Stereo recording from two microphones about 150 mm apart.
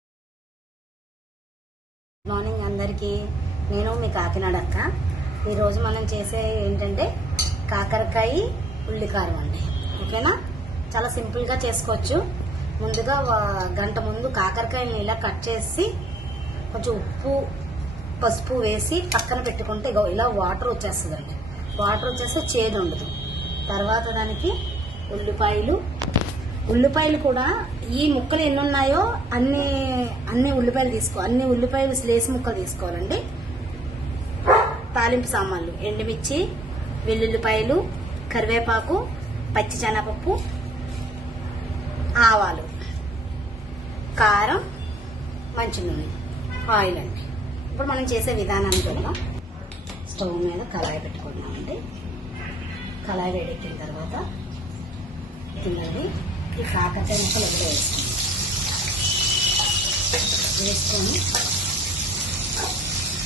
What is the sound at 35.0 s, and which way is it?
A woman's voice, centre (ahead or behind).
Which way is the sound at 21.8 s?
20° right (ahead or behind).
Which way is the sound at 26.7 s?
25° right (ahead or behind).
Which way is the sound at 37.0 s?
Centre (ahead or behind).